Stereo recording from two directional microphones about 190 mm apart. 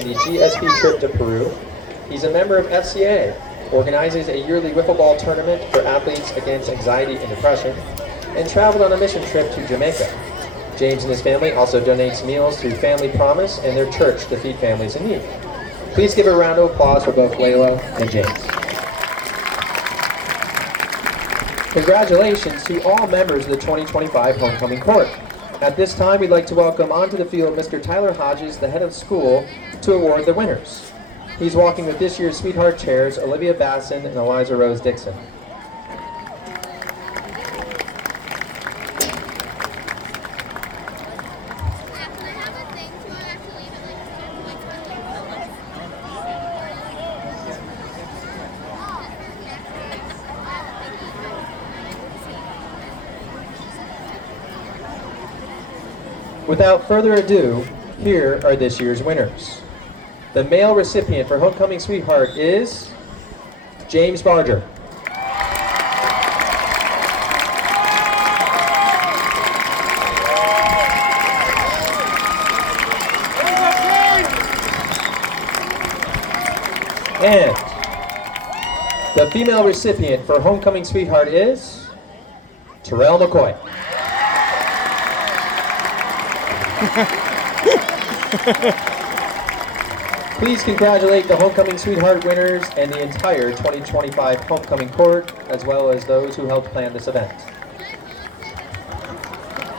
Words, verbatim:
The G S P trip to Peru. He's a member of F C A, organizes a yearly wiffle ball tournament for athletes against anxiety and depression, and traveled on a mission trip to Jamaica. James and his family also donates meals through Family Promise and their church to feed families in need. Please give a round of applause for both Layla and James. Congratulations to all members of the twenty twenty-five Homecoming Court. At this time, we'd like to welcome onto the field Mister Tyler Hodges, the head of school, to award the winners. He's walking with this year's Sweetheart Chairs, Olivia Basson and Eliza Rose Dixon. Without further ado, here are this year's winners. The male recipient for Homecoming Sweetheart is James Barger. And the female recipient for Homecoming Sweetheart is Terrell McCoy. Please congratulate the Homecoming Sweetheart winners and the entire twenty twenty-five Homecoming Court, as well as those who helped plan this event.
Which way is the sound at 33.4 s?
60° left (ahead or behind).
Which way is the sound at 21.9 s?
60° left (ahead or behind).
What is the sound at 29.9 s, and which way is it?
Speech, 55° left (ahead or behind).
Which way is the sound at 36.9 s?
50° right (ahead or behind).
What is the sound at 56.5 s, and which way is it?
Speech, 55° left (ahead or behind).